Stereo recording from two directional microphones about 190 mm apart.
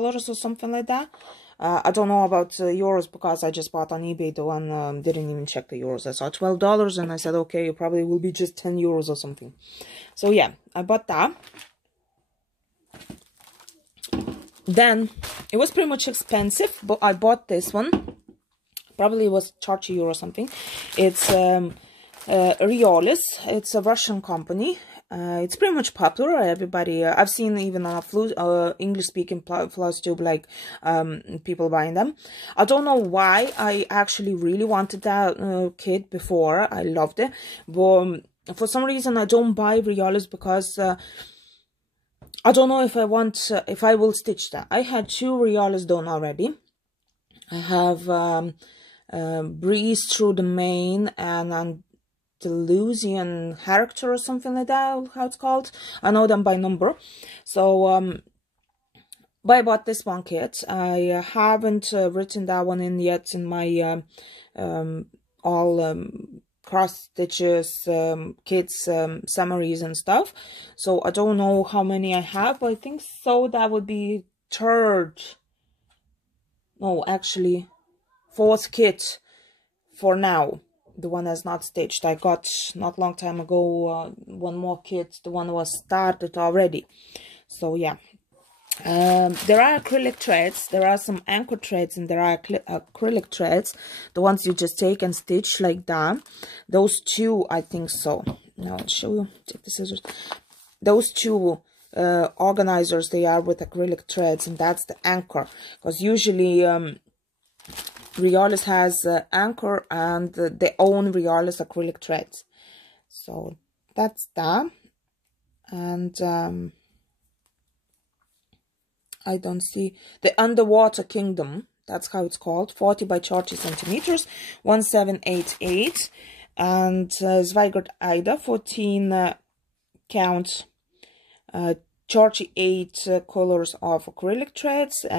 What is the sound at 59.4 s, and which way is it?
Speech, 20° left (ahead or behind).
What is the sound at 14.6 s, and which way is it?
Speech, 35° left (ahead or behind).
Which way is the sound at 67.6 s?
25° left (ahead or behind).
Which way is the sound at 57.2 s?
40° left (ahead or behind).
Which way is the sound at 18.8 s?
30° left (ahead or behind).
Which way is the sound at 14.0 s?
30° left (ahead or behind).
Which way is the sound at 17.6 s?
Centre (ahead or behind).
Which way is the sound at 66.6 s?
20° left (ahead or behind).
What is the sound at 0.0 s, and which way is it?
Speech, 30° left (ahead or behind).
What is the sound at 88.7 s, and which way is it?
Speech, 45° left (ahead or behind).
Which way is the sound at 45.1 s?
30° left (ahead or behind).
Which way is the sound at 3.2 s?
30° left (ahead or behind).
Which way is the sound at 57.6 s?
25° left (ahead or behind).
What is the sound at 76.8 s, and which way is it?
Speech, 30° left (ahead or behind).